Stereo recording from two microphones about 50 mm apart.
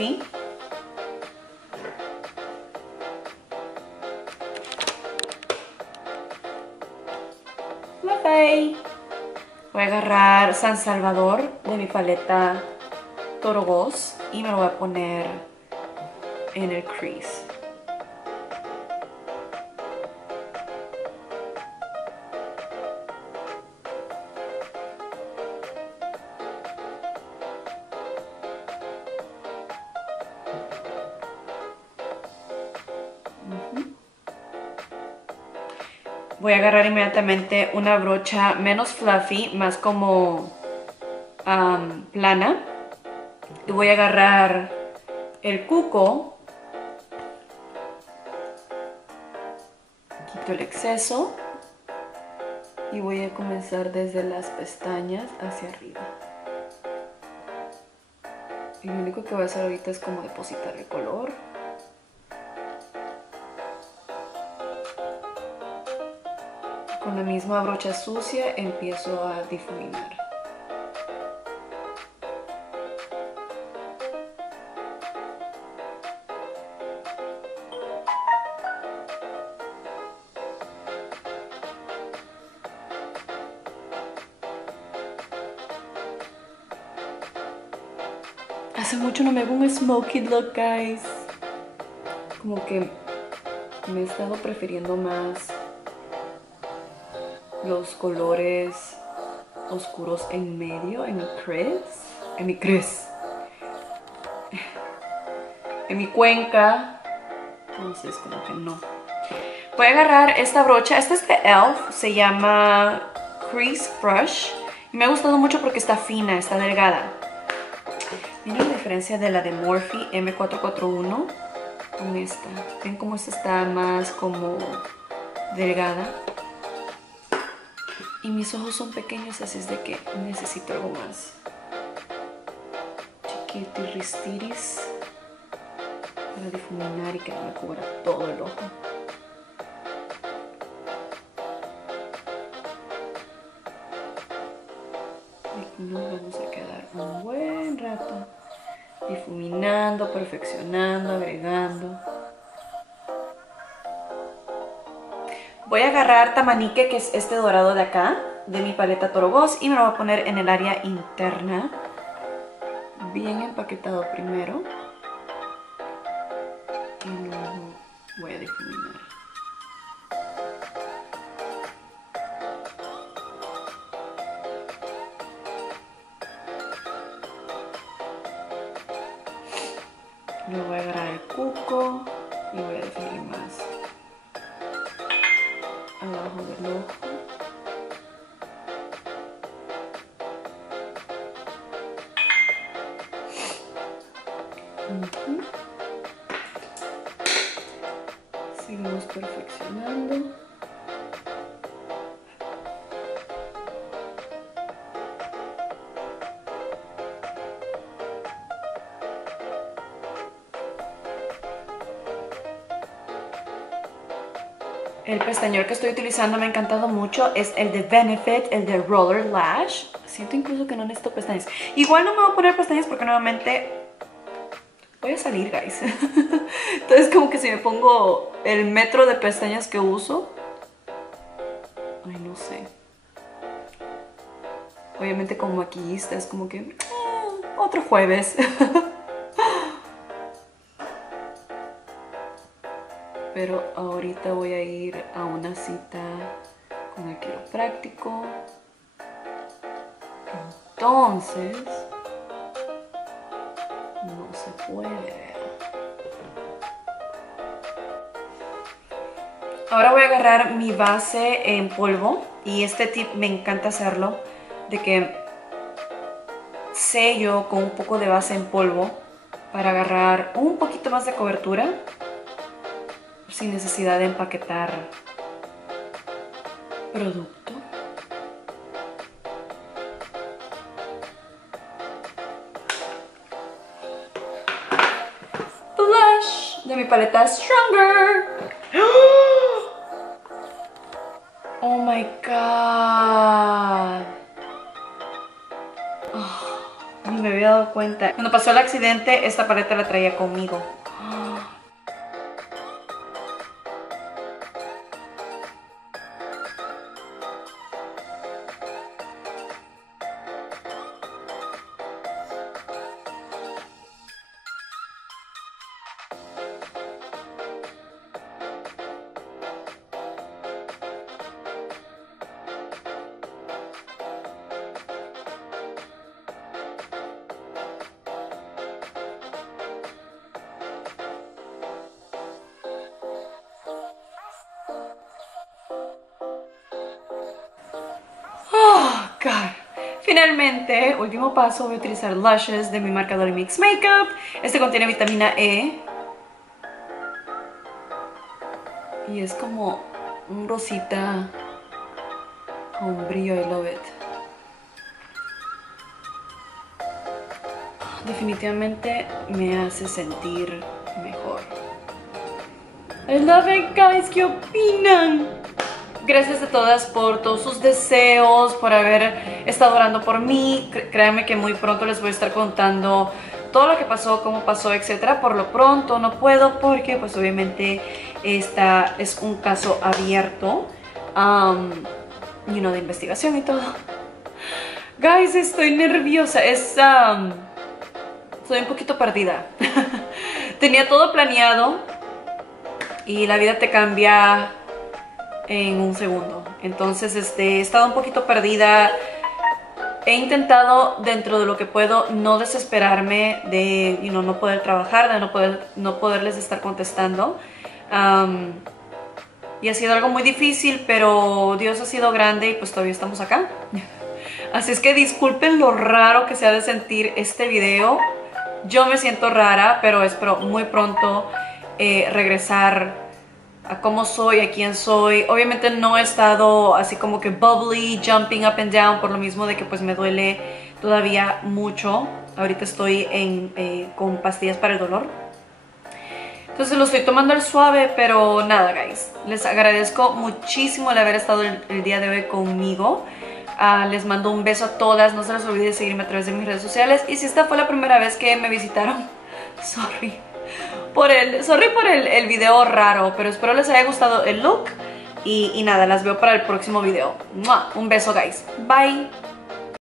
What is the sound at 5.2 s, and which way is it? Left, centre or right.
Music, left.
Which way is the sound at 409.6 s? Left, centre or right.
Centre.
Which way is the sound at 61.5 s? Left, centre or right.
Centre.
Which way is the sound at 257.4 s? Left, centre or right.
Centre.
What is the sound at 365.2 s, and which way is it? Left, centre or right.
Music, centre.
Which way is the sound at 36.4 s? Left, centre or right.
Centre.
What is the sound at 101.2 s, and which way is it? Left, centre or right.
Speech, centre.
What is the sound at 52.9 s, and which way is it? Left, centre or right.
A woman's voice, centre.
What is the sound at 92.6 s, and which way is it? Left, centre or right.
Speech, centre.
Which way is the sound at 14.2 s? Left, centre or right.
Centre.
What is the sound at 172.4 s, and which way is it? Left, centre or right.
Music, centre.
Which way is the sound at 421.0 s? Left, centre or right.
Centre.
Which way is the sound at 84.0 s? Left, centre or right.
Centre.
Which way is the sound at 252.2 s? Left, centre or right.
Centre.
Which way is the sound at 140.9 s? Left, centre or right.
Centre.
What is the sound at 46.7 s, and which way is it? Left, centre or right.
Music, centre.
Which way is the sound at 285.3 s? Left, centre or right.
Centre.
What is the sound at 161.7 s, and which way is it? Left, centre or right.
Music, centre.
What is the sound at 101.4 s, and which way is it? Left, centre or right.
A woman's voice, centre.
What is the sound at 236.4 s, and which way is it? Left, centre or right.
Speech, centre.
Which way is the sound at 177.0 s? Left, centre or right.
Centre.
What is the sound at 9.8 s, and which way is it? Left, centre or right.
Speech, centre.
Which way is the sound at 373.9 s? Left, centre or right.
Centre.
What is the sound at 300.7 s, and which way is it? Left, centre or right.
Music, left.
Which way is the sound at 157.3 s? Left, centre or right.
Centre.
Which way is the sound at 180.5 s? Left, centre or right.
Centre.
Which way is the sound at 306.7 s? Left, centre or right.
Centre.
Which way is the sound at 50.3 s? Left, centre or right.
Centre.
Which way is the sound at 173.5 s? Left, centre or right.
Centre.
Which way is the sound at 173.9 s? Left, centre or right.
Centre.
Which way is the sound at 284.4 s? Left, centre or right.
Centre.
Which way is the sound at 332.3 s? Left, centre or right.
Right.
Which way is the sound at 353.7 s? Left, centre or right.
Left.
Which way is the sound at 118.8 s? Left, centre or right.
Centre.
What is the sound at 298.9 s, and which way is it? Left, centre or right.
A woman's voice, centre.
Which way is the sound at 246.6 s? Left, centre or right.
Centre.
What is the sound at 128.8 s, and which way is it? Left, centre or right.
Speech, left.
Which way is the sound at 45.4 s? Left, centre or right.
Left.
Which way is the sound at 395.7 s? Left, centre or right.
Centre.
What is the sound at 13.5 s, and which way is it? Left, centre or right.
Speech, centre.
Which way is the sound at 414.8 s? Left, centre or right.
Centre.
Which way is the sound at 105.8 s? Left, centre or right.
Centre.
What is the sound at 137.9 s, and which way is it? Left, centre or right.
Speech, centre.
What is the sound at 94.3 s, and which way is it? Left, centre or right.
A woman's voice, centre.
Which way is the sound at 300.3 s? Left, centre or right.
Centre.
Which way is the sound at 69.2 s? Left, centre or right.
Centre.